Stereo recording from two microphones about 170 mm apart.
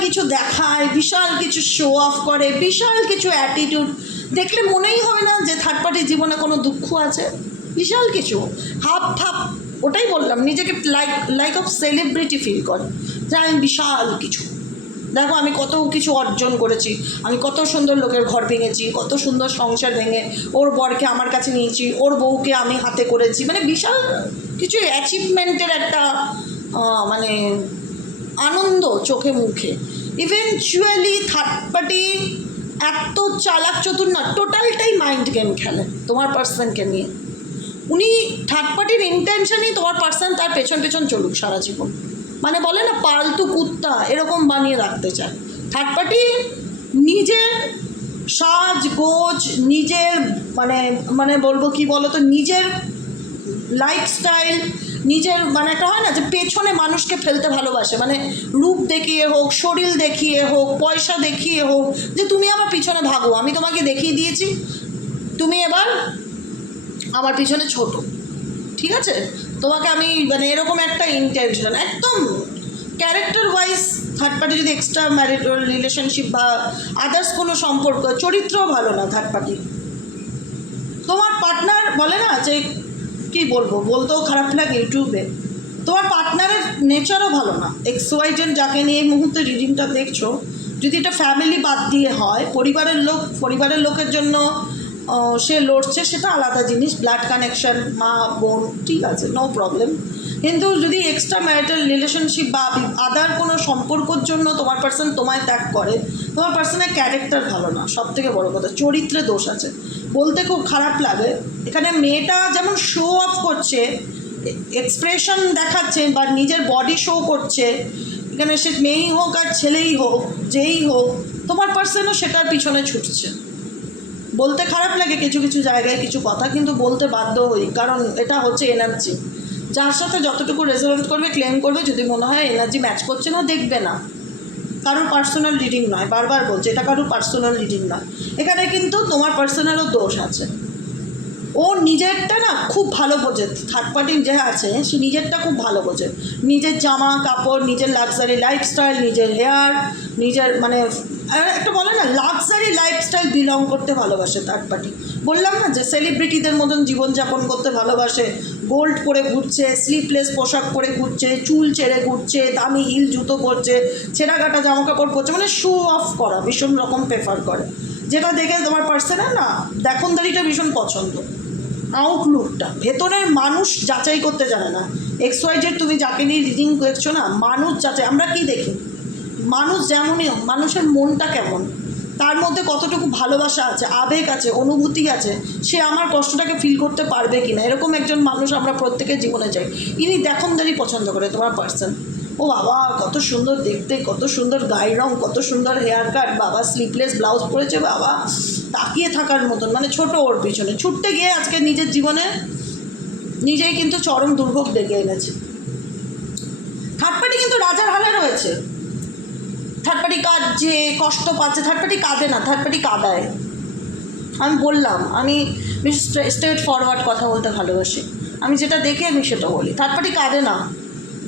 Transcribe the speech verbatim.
কিছু দেখায়, বিশাল কিছু শো অফ করে, বিশাল কিছু অ্যাটিটিউড, দেখলে মনেই হবে না যে থার্ড পার্টির জীবনে কোনো দুঃখ আছে। বিশাল কিছু হাফ ফাপ, ওটাই বললাম, নিজেকে like like of celebrity feel করে যে আমি বিশাল কিছু, দেখো আমি কত কিছু অর্জন করেছি, আমি কত সুন্দর লোকের ঘর ভেঙেছি, কত সুন্দর সংসার ভেঙে ওর বরকে আমার কাছে নিয়েছি, ওর বউকে আমি হাতে করেছি, মানে বিশাল কিছু অ্যাচিভমেন্টের একটা মানে আনন্দ চোখে মুখে। ইভেনচুয়ালি থার্ড পার্টি এত চালাক চতুর না, টোটালটাই মাইন্ড গেম খেলে তোমার পার্সনকে নিয়ে। উনি থার্ড পার্টির ইন্টেনশনই তোমার পার্সন তার পেছন পেছন চলুক সারা জীবন, মানে বলে না পালতু কুত্তা এরকম বানিয়ে রাখতে চায়। থার্ড পার্টি নিজের সাজগোজ, নিজের মানে মানে বলবো কি বলো তো, নিজের লাইফস্টাইল, নিজের মানে একটা হয় না যে পেছনে মানুষকে ফেলতে ভালোবাসে, মানে রূপ দেখিয়ে হোক, শরীর দেখিয়ে হোক, পয়সা দেখিয়ে হোক, যে তুমি আমার পিছনে ভাগো, আমি তোমাকে দেখিয়ে দিয়েছি, তুমি এবার আমার পিছনে ছোট, ঠিক আছে, তোমাকে আমি মানে এরকম একটা ইন্টেনশন। একদম ক্যারেক্টার ওয়াইজ থার্ড পার্টি যদি এক্সট্রা ম্যারিটাল রিলেশনশিপ বা আদার্স কোনো সম্পর্ক, চরিত্রও ভালো না থার্ড পার্টি। তোমার পার্টনার বলে না যে কী বলবো, বলতেও খারাপ লাগে ইউটিউবে, তোমার পার্টনারের নেচারও ভালো না। এক্স ওয়াই জেড যাকে নিয়ে এই মুহূর্তে রিডিংটা দেখছো, যদি এটা ফ্যামিলি বাদ দিয়ে হয়, পরিবারের লোক পরিবারের লোকের জন্য সে লড়ছে, সেটা আলাদা জিনিস, ব্লাড কানেকশন, মা বোন, ঠিক আছে, নো প্রবলেম। কিন্তু যদি এক্সট্রা ম্যারিটাল রিলেশনশিপ বা আদার কোনো সম্পর্কর জন্য তোমার পার্সন তোমায় ত্যাগ করে, তোমার পার্সনের ক্যারেক্টার ভালো না, সব থেকে বড়ো কথা চরিত্রে দোষ আছে। বলতে খুব খারাপ লাগে, এখানে মেয়েটা যেমন শো অফ করছে, এক্সপ্রেশন দেখাচ্ছে বা নিজের বডি শো করছে, এখানে সে মেয়েই হোক আর ছেলেই হোক, যেই হোক, তোমার পার্সনও সেটার পিছনে ছুটছে। বলতে খারাপ লাগে কিছু কিছু জায়গায় কিছু কথা, কিন্তু বলতে বাধ্য হই, কারণ এটা হচ্ছে এনার্জি। যার সাথে যতটুকু রেজোনেট করবে ক্লেম করবে, যদি মনে হয় এনার্জি ম্যাচ করছে না, দেখবে না। কারোর পার্সোনাল রিডিং নয়, বারবার বলছে এটা কারোর পার্সোনাল রিডিং নয়। এখানে কিন্তু তোমার পার্সোনালও দোষ আছে। ও নিজেরটা না খুব ভালো বোঝে, থার্ড পার্টি যে আছে সে নিজেরটা খুব ভালো বোঝে, নিজের জামা কাপড়, নিজের লাক্সারি লাইফস্টাইল, নিজের হেয়ার, নিজের মানে একটা বলে না লাক্সারি লাইফস্টাইল বিলং করতে ভালোবাসে থার্ড পার্টি। বললাম না যে সেলিব্রিটিদের মতন জীবনযাপন করতে ভালোবাসে, গোল্ড পরে ঘুরছে, স্লিপলেস পোশাক পরে ঘুরছে, চুল ছেড়ে ঘুরছে, দামি হিল জুতো পরছে, ছেঁড়া কাটা জামা কাপড় পরছে, মানে শো অফ করা ভীষণ রকম প্রেফার করে, যেটা দেখে তোমার পার্সনের না দেখনদারিটা ভীষণ পছন্দ, আউটলুকটা। ভেতরের মানুষ যাচাই করতে জানে না। এক্স ওয়াই জেড তুমি যাকে নিয়ে রিডিং করছো না, মানুষ যাচাই, আমরা কি দেখি, মানুষ যেমনই, মানুষের মনটা কেমন, তার মধ্যে কতটুকু ভালোবাসা আছে, আবেগ আছে, অনুভূতি আছে, সে আমার কষ্টটাকে ফিল করতে পারবে কি না, এরকম একজন মানুষ আমরা প্রত্যেকের জীবনে চাই। ইনি দেখনদারি পছন্দ করে তোমার পার্সন। ও বাবা কত সুন্দর দেখতে, কত সুন্দর গায়ের রং, কত সুন্দর হেয়ার কাট, বাবা স্লিপলেস ব্লাউজ পরেছে, বাবা তাকিয়ে থাকার মতন, মানে ছোট ওর পিছনে ছুটতে গিয়ে আজকে নিজের জীবনে নিজেই কিন্তু চরম দুর্ভোগ ডেকে এনেছে। থার্ড পার্টি কিন্তু রাজার হালে রয়েছে। থার্ড পার্টি কাঁদছে, কষ্ট পাচ্ছে, থার্ড পার্টি কাঁদে না, থার্ড পার্টি কাঁদায়। আমি বললাম, আমি স্ট্রেট ফরওয়ার্ড কথা বলতে ভালোবাসি, আমি যেটা দেখে আমি সেটা বলি। থার্ড পার্টি কাঁদে না,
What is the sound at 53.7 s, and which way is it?
A woman's voice, 45° left (ahead or behind).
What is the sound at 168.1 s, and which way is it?
A woman's voice, 45° left (ahead or behind).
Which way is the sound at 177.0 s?
45° left (ahead or behind).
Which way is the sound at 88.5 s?
45° left (ahead or behind).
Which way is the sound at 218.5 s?
45° left (ahead or behind).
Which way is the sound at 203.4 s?
45° left (ahead or behind).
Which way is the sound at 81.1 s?
45° left (ahead or behind).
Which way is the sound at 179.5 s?
50° left (ahead or behind).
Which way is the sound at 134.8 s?
45° left (ahead or behind).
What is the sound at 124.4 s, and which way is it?
A woman's voice, 50° left (ahead or behind).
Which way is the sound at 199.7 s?
40° left (ahead or behind).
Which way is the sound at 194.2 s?
45° left (ahead or behind).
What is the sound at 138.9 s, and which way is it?
A woman's voice, 45° left (ahead or behind).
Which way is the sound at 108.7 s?
45° left (ahead or behind).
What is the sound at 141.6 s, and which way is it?
A woman's voice, 45° left (ahead or behind).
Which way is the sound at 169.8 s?
45° left (ahead or behind).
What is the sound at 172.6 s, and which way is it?
A woman's voice, 45° left (ahead or behind).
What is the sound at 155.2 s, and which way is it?
A woman's voice, 45° left (ahead or behind).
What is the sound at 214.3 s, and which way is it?
A woman's voice, 40° left (ahead or behind).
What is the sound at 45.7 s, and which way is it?
A woman's voice, 45° left (ahead or behind).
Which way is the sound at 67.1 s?
45° left (ahead or behind).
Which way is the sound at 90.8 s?
45° left (ahead or behind).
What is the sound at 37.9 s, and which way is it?
A woman's voice, 45° left (ahead or behind).